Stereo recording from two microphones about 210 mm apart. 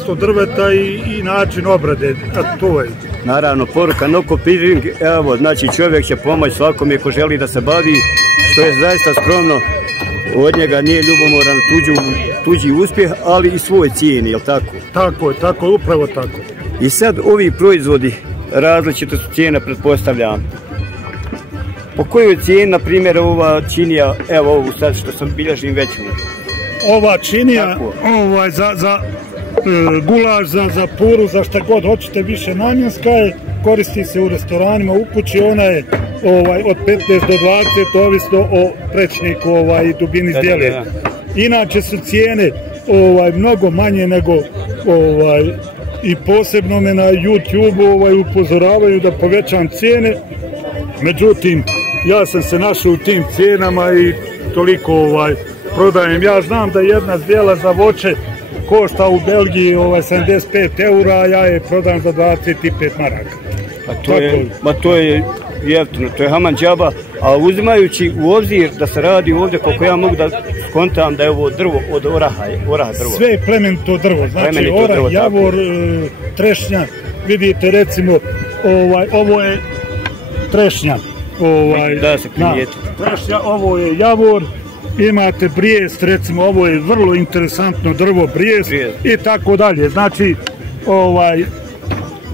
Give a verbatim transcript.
drveta i, i način obrade, a to je. Naravno, poruka no copying, evo, znači čovjek će pomoći svakome ko želi da se bavi, što je zaista skromno od njega, nije ljubomoran tuđu, tuđi uspjeh, ali i svoj cijeni, jel tako? Tako je, tako je, upravo tako. I sad ovi proizvodi, različite su cijene, pretpostavljam. Po kojoj cijeni, na primjer, ova činija, evo ovu sad što sam bilježim veću? Ova činija, ovaj, za, za e, gulaš, za, za puru, za šta god hoćete, više namjenska je, koristi se u restoranima, u kući, ona je ovaj, od petnaest do dvadeset, ovisno o prečniku ovaj, i dubini zdjele. Inače su cijene ovaj, mnogo manje nego ovaj, i posebno me na YouTube ovaj, upozoravaju da povećam cijene, međutim, ja sam se našao u tim cijenama i toliko ovaj, prodajem. Ja znam da jedna zdjela za voće košta u Belgiji ovaj, sedamdeset pet eura, a ja je prodam za dvadeset pet maraka. A to je, ma to je jeftino, to je haman džaba, a uzimajući u obzir da se radi ovdje, koliko ja mogu da skontam da je ovo drvo od oraha, oraha drvo. Sve je plemenito drvo, znači plemenito orah, drvo, javor, e, trešnja, vidite recimo, ovaj, ovo je trešnja. Ovaj, da se primijetiti. Trešnja, ovo je javor, imate brijest, recimo ovo je vrlo interesantno drvo, brijest, brijest. I tako dalje. Znači, ovaj,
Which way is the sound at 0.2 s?
Centre (ahead or behind).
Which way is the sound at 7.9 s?
50° left (ahead or behind).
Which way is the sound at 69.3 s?
10° right (ahead or behind).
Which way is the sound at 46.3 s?
40° left (ahead or behind).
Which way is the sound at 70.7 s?
10° right (ahead or behind).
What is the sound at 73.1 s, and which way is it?
A man's voice, 40° left (ahead or behind).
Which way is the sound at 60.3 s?
45° left (ahead or behind).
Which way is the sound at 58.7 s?
15° left (ahead or behind).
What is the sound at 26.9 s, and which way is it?
Speech, 30° left (ahead or behind).